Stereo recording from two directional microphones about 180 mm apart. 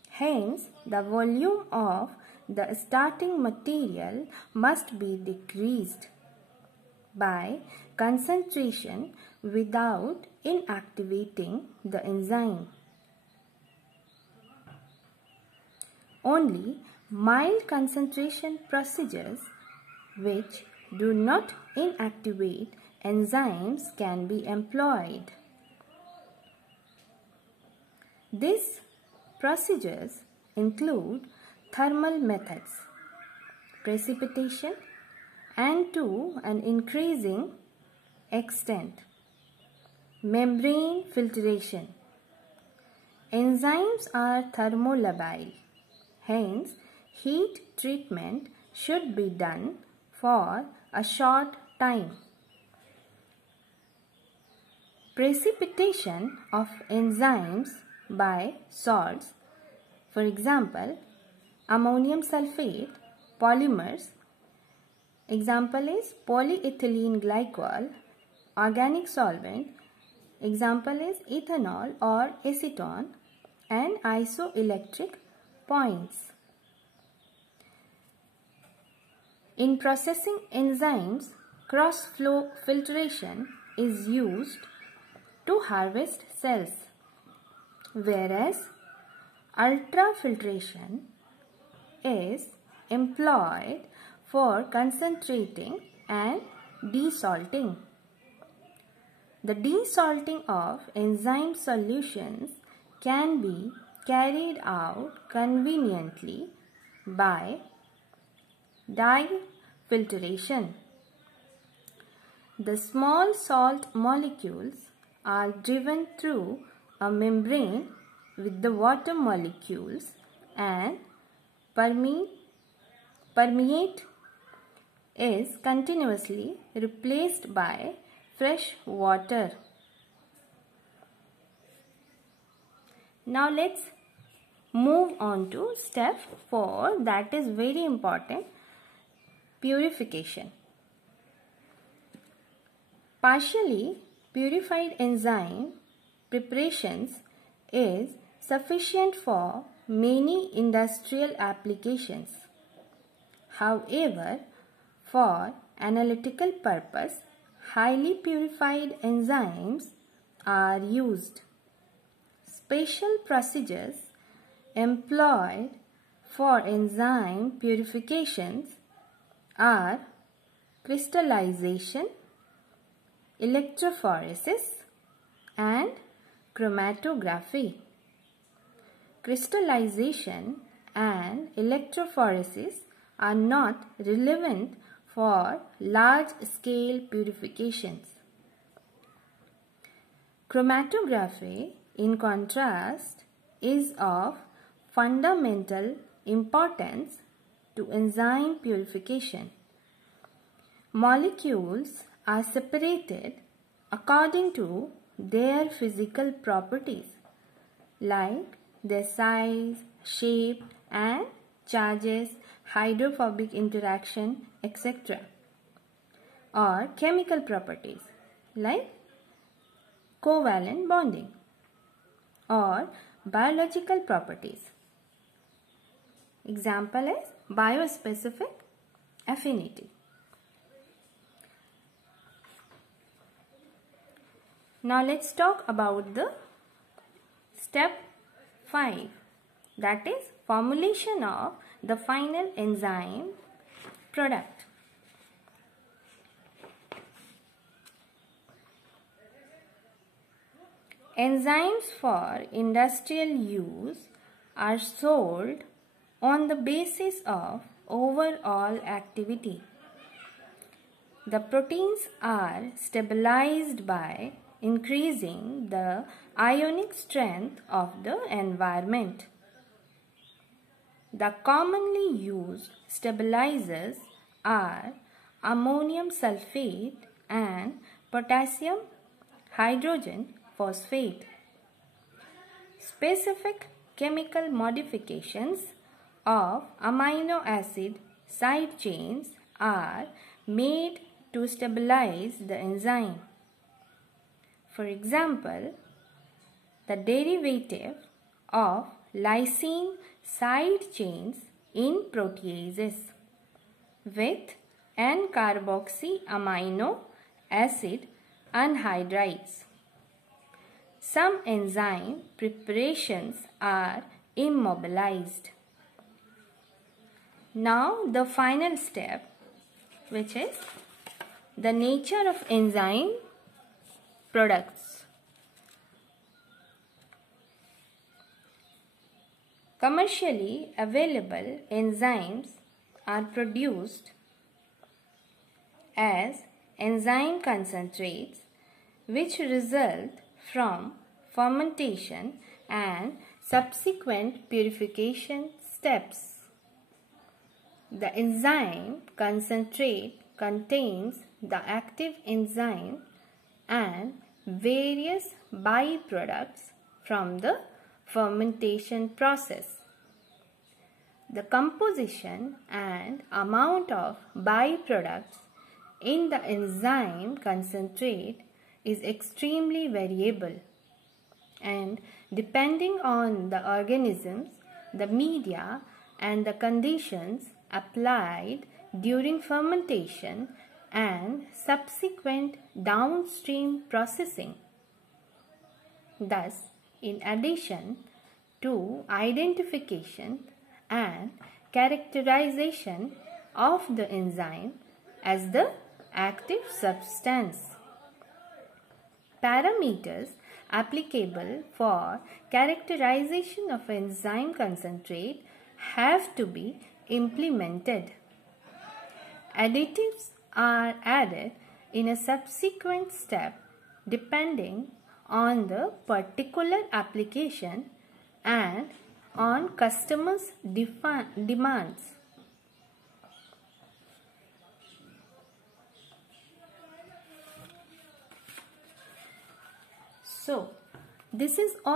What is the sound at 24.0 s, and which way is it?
A woman's voice, 20° right (ahead or behind).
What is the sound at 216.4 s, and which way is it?
Speech, 20° right (ahead or behind).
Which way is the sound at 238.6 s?
10° right (ahead or behind).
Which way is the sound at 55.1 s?
20° right (ahead or behind).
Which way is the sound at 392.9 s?
5° right (ahead or behind).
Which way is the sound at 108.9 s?
20° right (ahead or behind).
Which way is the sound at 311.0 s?
Centre (ahead or behind).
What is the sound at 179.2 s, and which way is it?
A woman's voice, 20° right (ahead or behind).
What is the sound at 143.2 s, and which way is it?
A woman's voice, 20° right (ahead or behind).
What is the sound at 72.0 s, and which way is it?
Speech, 20° right (ahead or behind).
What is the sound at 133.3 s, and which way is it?
Speech, 10° right (ahead or behind).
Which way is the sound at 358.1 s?
Centre (ahead or behind).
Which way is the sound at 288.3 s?
5° right (ahead or behind).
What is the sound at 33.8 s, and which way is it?
A woman's voice, 20° right (ahead or behind).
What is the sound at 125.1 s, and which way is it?
A woman's voice, 20° right (ahead or behind).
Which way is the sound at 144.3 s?
20° right (ahead or behind).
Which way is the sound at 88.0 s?
20° right (ahead or behind).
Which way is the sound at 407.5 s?
Centre (ahead or behind).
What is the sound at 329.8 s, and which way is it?
A woman's voice, centre (ahead or behind).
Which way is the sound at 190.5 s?
25° right (ahead or behind).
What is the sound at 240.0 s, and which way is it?
A woman's voice, 10° right (ahead or behind).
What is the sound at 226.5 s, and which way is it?
A woman's voice, 15° right (ahead or behind).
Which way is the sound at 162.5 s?
20° right (ahead or behind).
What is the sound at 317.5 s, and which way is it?
A woman's voice, centre (ahead or behind).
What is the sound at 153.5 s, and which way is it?
A woman's voice, 20° right (ahead or behind).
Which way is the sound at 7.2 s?
15° right (ahead or behind).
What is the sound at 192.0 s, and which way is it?
A woman's voice, 25° right (ahead or behind).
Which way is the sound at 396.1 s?
Centre (ahead or behind).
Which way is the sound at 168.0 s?
20° right (ahead or behind).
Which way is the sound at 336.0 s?
Centre (ahead or behind).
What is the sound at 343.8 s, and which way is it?
Speech, 20° right (ahead or behind).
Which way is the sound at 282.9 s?
Centre (ahead or behind).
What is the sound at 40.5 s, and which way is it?
A woman's voice, 15° right (ahead or behind).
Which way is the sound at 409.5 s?
Centre (ahead or behind).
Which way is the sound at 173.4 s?
25° right (ahead or behind).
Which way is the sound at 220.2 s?
25° right (ahead or behind).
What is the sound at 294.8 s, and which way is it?
A woman's voice, 5° right (ahead or behind).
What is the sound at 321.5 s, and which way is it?
A woman's voice, centre (ahead or behind).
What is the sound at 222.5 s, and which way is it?
Speech, 20° right (ahead or behind).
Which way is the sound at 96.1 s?
20° right (ahead or behind).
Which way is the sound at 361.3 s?
Centre (ahead or behind).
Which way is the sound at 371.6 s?
Centre (ahead or behind).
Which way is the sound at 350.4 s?
Centre (ahead or behind).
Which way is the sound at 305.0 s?
5° right (ahead or behind).